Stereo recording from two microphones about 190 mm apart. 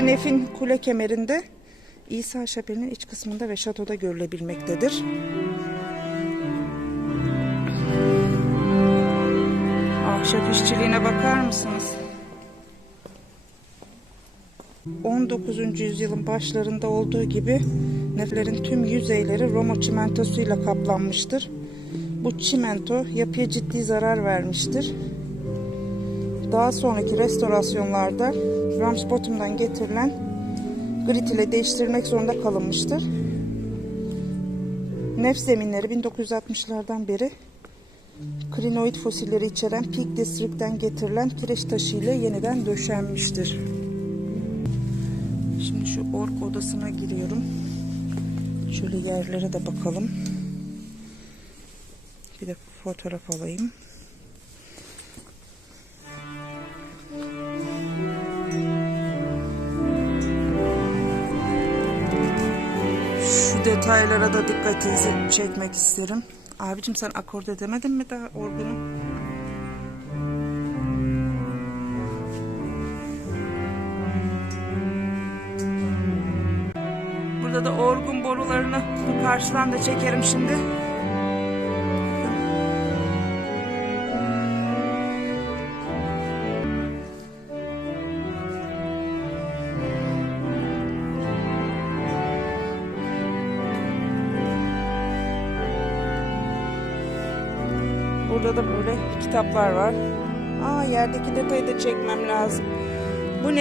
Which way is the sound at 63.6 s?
20° right (ahead or behind).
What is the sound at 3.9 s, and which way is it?
Speech, 5° right (ahead or behind).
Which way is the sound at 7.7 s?
5° right (ahead or behind).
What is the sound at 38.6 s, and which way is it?
Speech, 20° right (ahead or behind).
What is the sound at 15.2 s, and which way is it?
Speech, 25° right (ahead or behind).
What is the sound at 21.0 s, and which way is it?
Speech, 20° right (ahead or behind).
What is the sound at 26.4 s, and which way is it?
Speech, 20° right (ahead or behind).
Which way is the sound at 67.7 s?
15° right (ahead or behind).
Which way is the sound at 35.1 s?
20° right (ahead or behind).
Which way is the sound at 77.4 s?
10° right (ahead or behind).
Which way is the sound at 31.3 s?
15° right (ahead or behind).